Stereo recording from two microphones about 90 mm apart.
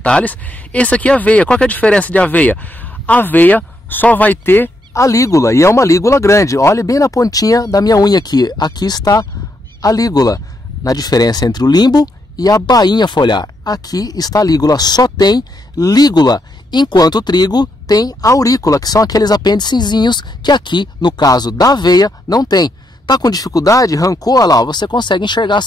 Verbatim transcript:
Thales. Esse aqui é aveia. Qual que é a diferença de aveia? A aveia só vai ter a lígula, e é uma lígula grande. Olhe bem na pontinha da minha unha aqui. Aqui está a lígula. Na diferença entre o limbo e a bainha foliar. Aqui está a lígula. Só tem lígula, enquanto o trigo tem aurícula, que são aqueles apêndicezinhos que aqui, no caso da aveia, não tem. Tá com dificuldade? Arrancou? Olha lá, você consegue enxergar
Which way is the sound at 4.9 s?
35° left (ahead or behind).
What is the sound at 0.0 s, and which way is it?
Speech, 15° left (ahead or behind).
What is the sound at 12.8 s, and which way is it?
Speech, 55° left (ahead or behind).